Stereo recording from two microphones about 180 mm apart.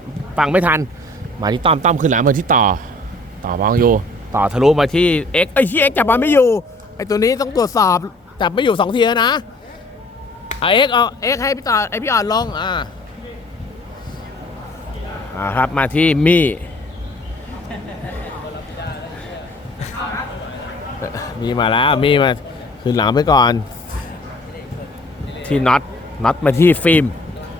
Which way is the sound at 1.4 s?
25° right (ahead or behind).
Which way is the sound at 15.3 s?
10° left (ahead or behind).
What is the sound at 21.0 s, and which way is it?
A man's voice, 20° left (ahead or behind).